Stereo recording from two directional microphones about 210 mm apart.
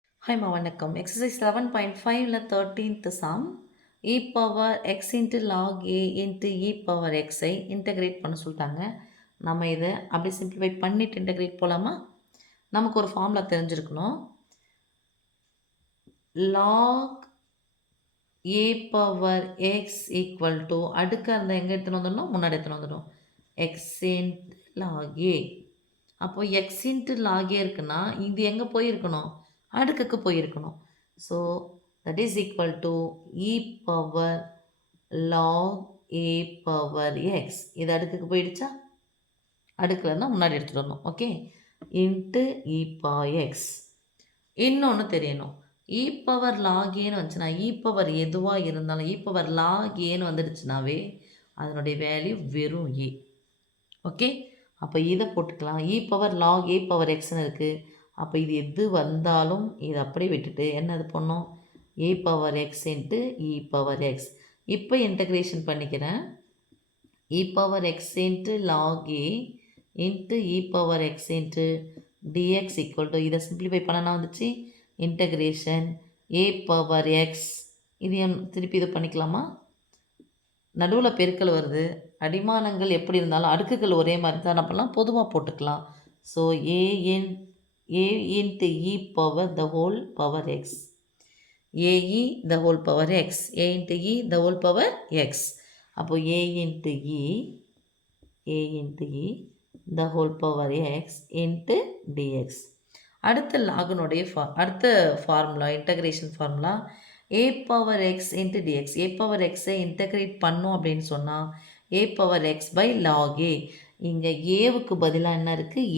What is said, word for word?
ஹாய்மா வணக்கம். Exercise eleven point ஃபைவ்ல thirteenth some e power X into log A into e power எக்ஸை integrate பண்ண சொல்லிட்டாங்க. நம்ம இதை அப்படி சிம்பிளிஃபை பண்ணிட்டு இன்டகிரேட் போகலாமா? நமக்கு ஒரு ஃபார்முலா தெரிஞ்சிருக்கணும். Lock a power X equal to அடுக்க அந்த எங்கே எடுத்துன்னு வந்துடணும், முன்னாடி எடுத்துன்னு வந்துடும் எக்ஸ் இன்ட்டு லாக் ஏ. அப்போது எக்ஸ் இன்ட்டு லாக் ஏ இருக்குன்னா இது எங்கே போயிருக்கணும், அடுக்குக்கு போயிருக்கணும். So that is equal to e power lock a power X. இது அடுக்குக்கு போயிடுச்சா? அடுக்கில் இருந்தால் முன்னாடி எடுத்துகிட்டு வரணும். Okay, into e power X. இன்னொன்று தெரியணும், இ பவர் லாக் ஏன்னு வந்துச்சுன்னா இ பவர் எதுவாக இருந்தாலும் இ பவர் லாக் ஏன்னு வந்துடுச்சுனாவே அதனுடைய வேல்யூ வெறும் ஏ. ஓகே, அப்போ இதை போட்டுக்கலாம். E power lock a power எக்ஸ்ன்னு இருக்குது. அப்போ இது எது வந்தாலும் இதை அப்படியே விட்டுட்டு என்ன இது பண்ணோம், a power X into e power X. இப்போ இன்டகிரேஷன் பண்ணிக்கிறேன். E power X into log A into e power X into dx equal to இதை சிம்பிளிஃபை பண்ணனா வந்துச்சு இன்டகிரேஷன் ஏ பவர் எக்ஸ். இது திருப்பி இது பண்ணிக்கலாமா? நடுவில் பெருக்கல் வருது. அடிமானங்கள் எப்படி இருந்தாலும் அடுக்குகள் ஒரே மாதிரி தான் பண்ணலாம், பொதுவாக போட்டுக்கலாம். So A in a into e power the whole power x. ae the whole power x. a into e the whole power x. அப்போ a into e a into e the whole power x into dx. அடுத்த லாகுனுடைய ஃபா அடுத்த formula integration formula a power x into dx. a power xஐ integrate பண்ணோம் அப்படின்னு சொன்னால் a power x by log a. இங்கே ஏவுக்கு பதிலாக என்ன இருக்குது,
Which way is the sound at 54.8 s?
40° left (ahead or behind).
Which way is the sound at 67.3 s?
40° left (ahead or behind).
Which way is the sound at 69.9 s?
40° left (ahead or behind).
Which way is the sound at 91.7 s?
50° left (ahead or behind).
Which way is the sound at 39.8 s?
40° left (ahead or behind).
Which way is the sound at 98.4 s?
35° left (ahead or behind).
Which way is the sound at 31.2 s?
35° left (ahead or behind).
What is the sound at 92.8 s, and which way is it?
Speech, 45° left (ahead or behind).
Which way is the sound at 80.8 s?
40° left (ahead or behind).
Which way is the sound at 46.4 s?
50° left (ahead or behind).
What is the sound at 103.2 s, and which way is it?
Speech, 50° left (ahead or behind).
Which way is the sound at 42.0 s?
35° left (ahead or behind).